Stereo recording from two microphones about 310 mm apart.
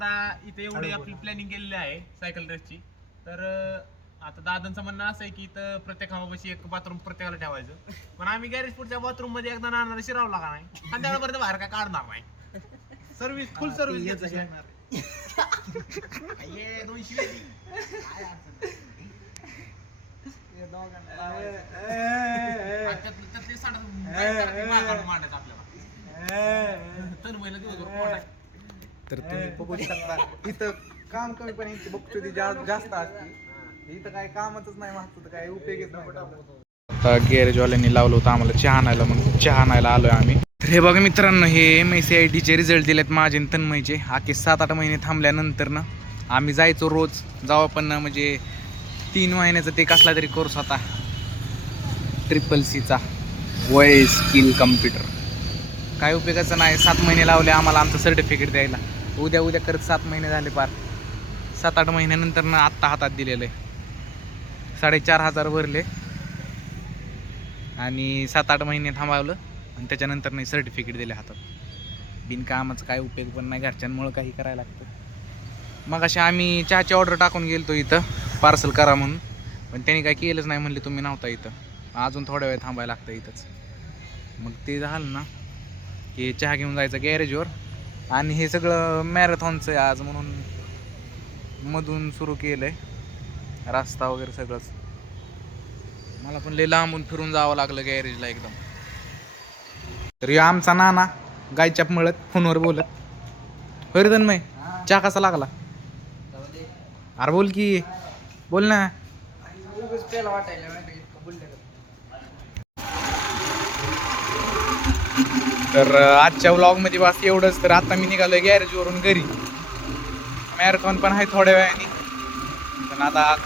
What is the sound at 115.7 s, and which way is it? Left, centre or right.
Speech, centre.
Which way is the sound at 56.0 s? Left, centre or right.
Centre.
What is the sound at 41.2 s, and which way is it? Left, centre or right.
Speech, centre.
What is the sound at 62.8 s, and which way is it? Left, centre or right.
Speech, centre.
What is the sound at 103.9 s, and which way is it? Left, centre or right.
A man's voice, centre.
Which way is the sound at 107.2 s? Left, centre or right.
Centre.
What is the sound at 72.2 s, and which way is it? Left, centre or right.
Speech, centre.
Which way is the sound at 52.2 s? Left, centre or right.
Centre.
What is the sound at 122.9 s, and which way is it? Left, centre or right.
Speech, centre.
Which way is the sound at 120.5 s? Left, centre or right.
Centre.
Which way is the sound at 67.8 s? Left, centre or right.
Centre.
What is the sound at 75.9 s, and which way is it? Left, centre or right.
Speech, centre.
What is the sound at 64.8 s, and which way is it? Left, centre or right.
Speech, centre.